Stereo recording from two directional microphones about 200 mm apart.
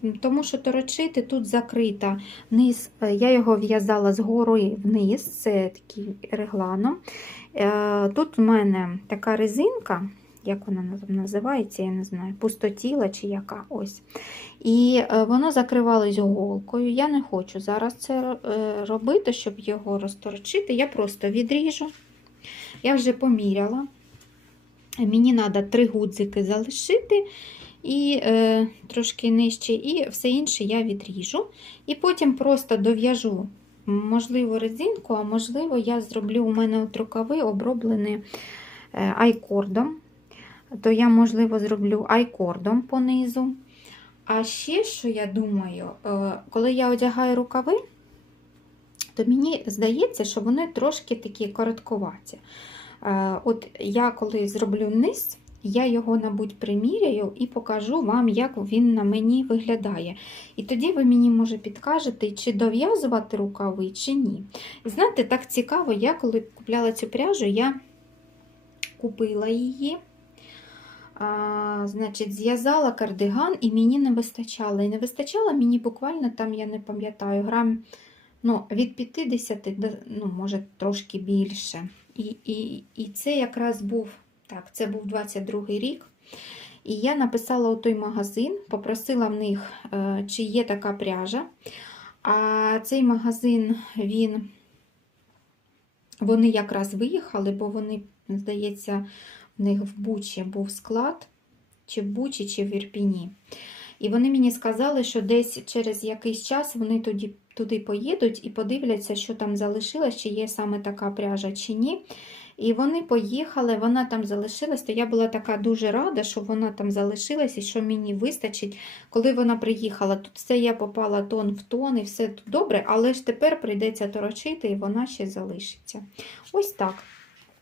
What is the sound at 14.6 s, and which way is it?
Speech, 15° left (ahead or behind).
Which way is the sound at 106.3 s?
30° left (ahead or behind).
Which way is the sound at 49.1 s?
25° left (ahead or behind).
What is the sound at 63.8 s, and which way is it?
Speech, 25° left (ahead or behind).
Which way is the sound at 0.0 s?
40° left (ahead or behind).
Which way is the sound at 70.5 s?
45° left (ahead or behind).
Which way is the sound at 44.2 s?
40° left (ahead or behind).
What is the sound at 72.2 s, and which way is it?
Speech, 40° left (ahead or behind).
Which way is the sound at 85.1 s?
40° left (ahead or behind).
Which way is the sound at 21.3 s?
35° left (ahead or behind).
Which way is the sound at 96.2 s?
40° left (ahead or behind).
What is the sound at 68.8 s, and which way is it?
Speech, 45° left (ahead or behind).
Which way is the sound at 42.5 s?
10° left (ahead or behind).